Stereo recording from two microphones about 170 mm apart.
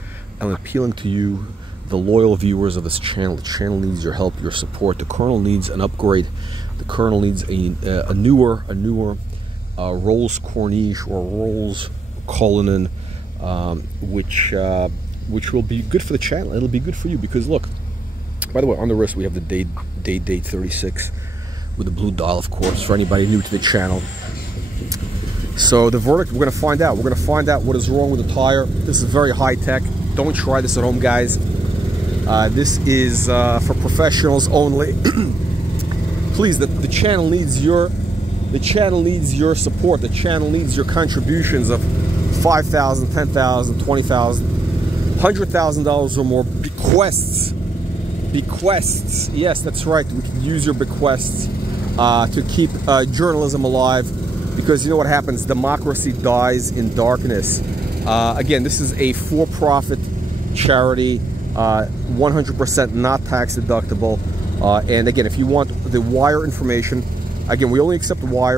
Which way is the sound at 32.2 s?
20° right (ahead or behind).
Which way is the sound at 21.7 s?
35° right (ahead or behind).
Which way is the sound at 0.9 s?
30° right (ahead or behind).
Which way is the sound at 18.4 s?
5° right (ahead or behind).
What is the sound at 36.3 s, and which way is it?
Speech, 25° right (ahead or behind).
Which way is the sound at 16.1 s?
45° right (ahead or behind).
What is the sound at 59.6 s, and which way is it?
Speech, 25° right (ahead or behind).